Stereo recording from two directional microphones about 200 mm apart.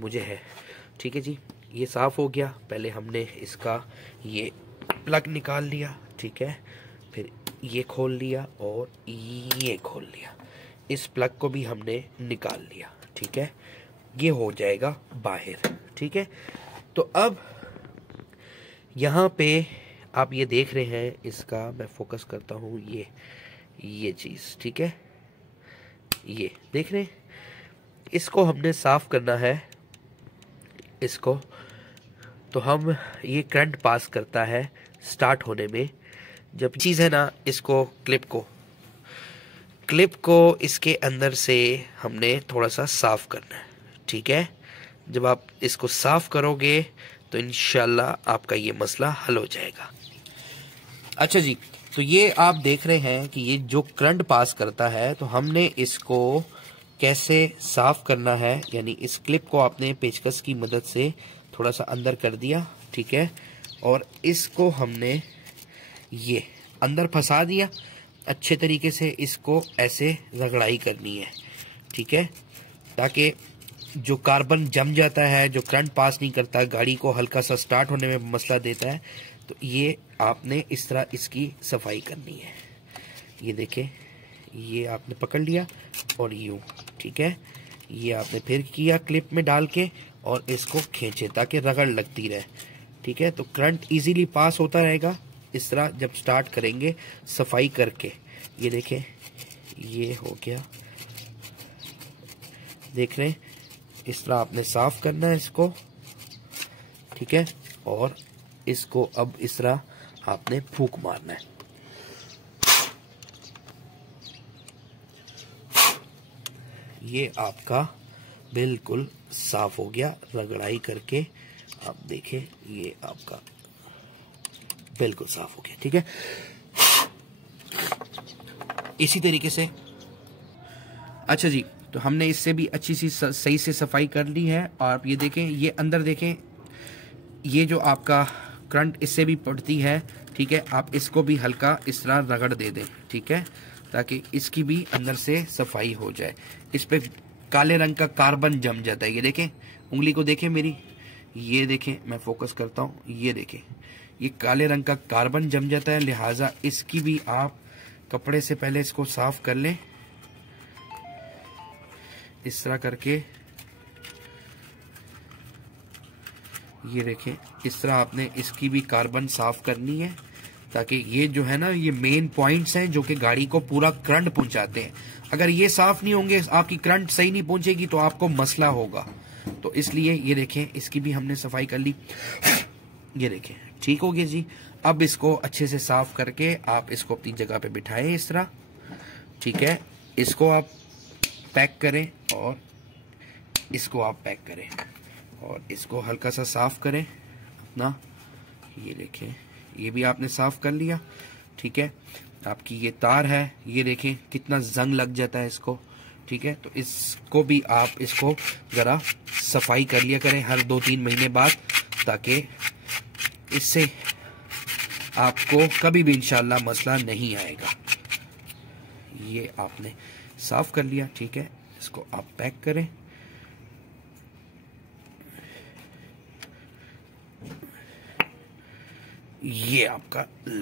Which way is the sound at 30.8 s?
Centre (ahead or behind).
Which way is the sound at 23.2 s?
Centre (ahead or behind).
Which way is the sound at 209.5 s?
40° right (ahead or behind).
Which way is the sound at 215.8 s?
45° right (ahead or behind).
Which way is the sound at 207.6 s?
45° right (ahead or behind).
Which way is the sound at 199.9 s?
40° right (ahead or behind).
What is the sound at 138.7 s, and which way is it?
A man's voice, 50° right (ahead or behind).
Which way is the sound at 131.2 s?
40° right (ahead or behind).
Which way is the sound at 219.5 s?
45° right (ahead or behind).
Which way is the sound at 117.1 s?
40° right (ahead or behind).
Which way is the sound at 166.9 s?
50° right (ahead or behind).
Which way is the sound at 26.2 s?
5° right (ahead or behind).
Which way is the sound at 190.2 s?
55° right (ahead or behind).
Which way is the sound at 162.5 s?
45° right (ahead or behind).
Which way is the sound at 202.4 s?
45° right (ahead or behind).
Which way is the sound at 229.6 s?
45° right (ahead or behind).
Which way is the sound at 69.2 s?
40° right (ahead or behind).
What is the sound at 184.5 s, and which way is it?
Speech, 40° right (ahead or behind).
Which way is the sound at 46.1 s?
Centre (ahead or behind).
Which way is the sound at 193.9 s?
40° right (ahead or behind).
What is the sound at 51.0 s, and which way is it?
Speech, 25° right (ahead or behind).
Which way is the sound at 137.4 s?
40° right (ahead or behind).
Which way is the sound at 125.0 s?
40° right (ahead or behind).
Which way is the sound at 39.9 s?
Centre (ahead or behind).